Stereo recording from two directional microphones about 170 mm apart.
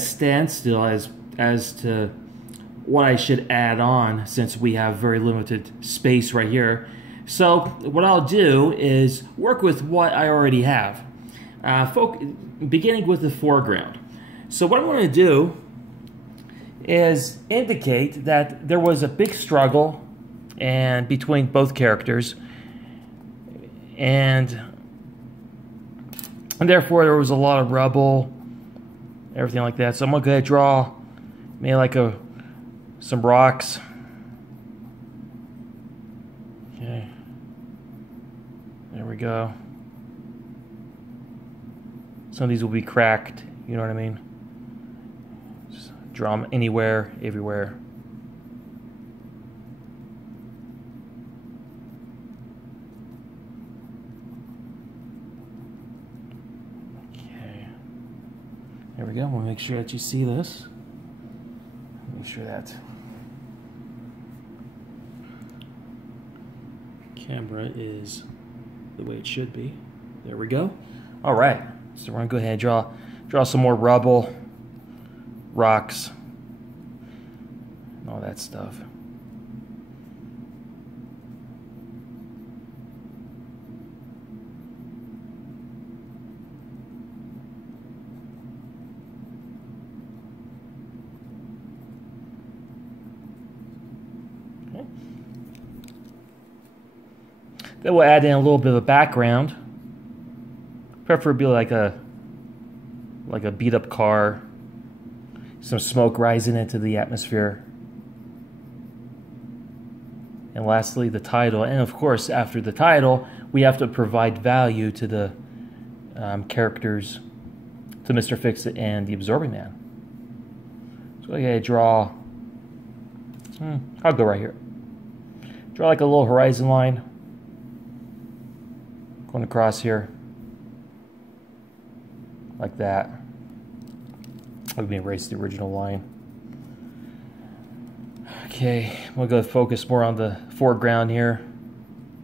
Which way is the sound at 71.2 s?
15° right (ahead or behind).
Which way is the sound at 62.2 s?
20° right (ahead or behind).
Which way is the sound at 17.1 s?
20° right (ahead or behind).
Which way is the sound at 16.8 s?
40° right (ahead or behind).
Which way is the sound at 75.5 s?
Centre (ahead or behind).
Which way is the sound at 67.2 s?
30° right (ahead or behind).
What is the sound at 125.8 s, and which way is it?
Speech, 10° left (ahead or behind).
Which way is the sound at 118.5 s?
5° left (ahead or behind).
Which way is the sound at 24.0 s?
5° right (ahead or behind).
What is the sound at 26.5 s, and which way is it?
Speech, 10° right (ahead or behind).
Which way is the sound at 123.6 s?
Centre (ahead or behind).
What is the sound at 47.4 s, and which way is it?
Speech, 5° right (ahead or behind).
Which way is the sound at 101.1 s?
5° right (ahead or behind).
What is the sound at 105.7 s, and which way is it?
Speech, 10° left (ahead or behind).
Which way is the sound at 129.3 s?
Centre (ahead or behind).